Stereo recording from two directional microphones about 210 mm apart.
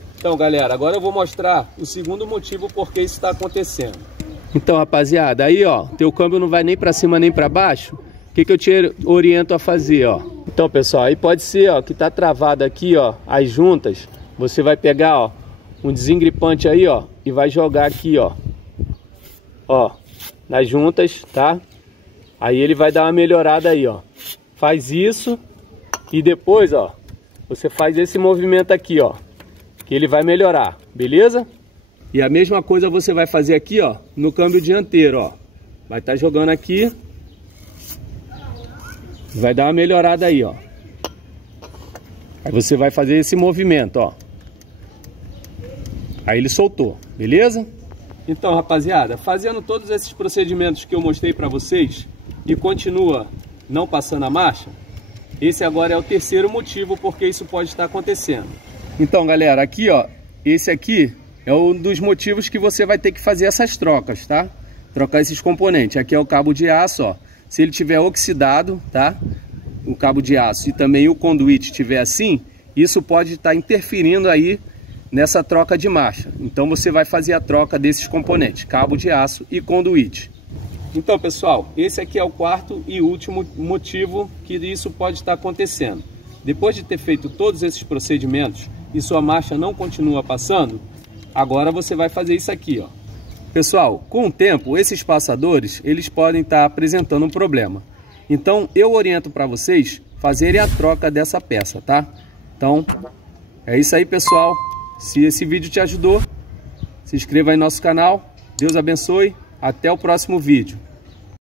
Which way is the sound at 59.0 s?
45° right (ahead or behind).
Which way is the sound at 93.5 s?
45° right (ahead or behind).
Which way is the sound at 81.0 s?
35° right (ahead or behind).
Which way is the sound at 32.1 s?
45° right (ahead or behind).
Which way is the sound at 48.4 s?
35° right (ahead or behind).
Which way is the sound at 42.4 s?
40° right (ahead or behind).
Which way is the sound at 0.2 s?
30° right (ahead or behind).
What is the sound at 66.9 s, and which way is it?
Speech, 45° right (ahead or behind).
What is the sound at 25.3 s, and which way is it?
Speech, 25° left (ahead or behind).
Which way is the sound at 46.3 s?
45° right (ahead or behind).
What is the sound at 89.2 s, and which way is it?
Speech, 30° right (ahead or behind).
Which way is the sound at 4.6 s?
35° left (ahead or behind).